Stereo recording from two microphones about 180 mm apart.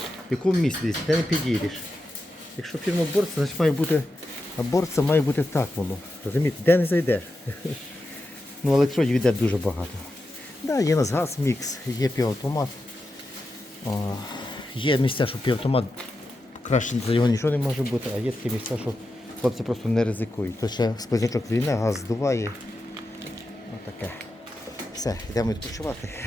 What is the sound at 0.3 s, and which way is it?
Speech, centre (ahead or behind).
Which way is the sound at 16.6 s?
40° left (ahead or behind).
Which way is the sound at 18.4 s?
5° right (ahead or behind).